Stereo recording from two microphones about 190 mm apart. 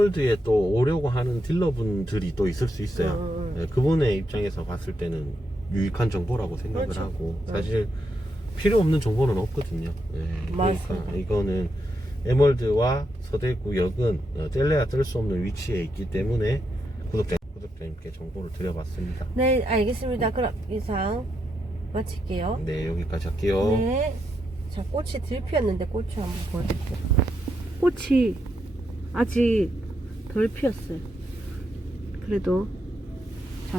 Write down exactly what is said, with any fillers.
폴드에 또 오려고 하는 딜러분들이 또 있을 수 있어요. 음. 네, 그분의 입장에서 봤을 때는 유익한 정보라고 생각을 그렇죠. 하고 사실 필요 없는 정보는 없거든요. 네, 그러니까 이거는 에멀드와 서대구역은 뗄래야 뗄 수 없는 위치에 있기 때문에 구독자, 구독자님께 정보를 드려봤습니다. 네, 알겠습니다. 그럼 이상 마칠게요. 네, 여기까지 할게요. 네. 자, 꽃이 덜 피었는데 꽃이 한번 보여드릴게요. 꽃이 아직 덜 피었어요. 그래도 자,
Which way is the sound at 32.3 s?
Centre (ahead or behind).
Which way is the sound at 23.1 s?
20° left (ahead or behind).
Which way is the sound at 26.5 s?
15° right (ahead or behind).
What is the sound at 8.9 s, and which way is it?
Speech, 15° left (ahead or behind).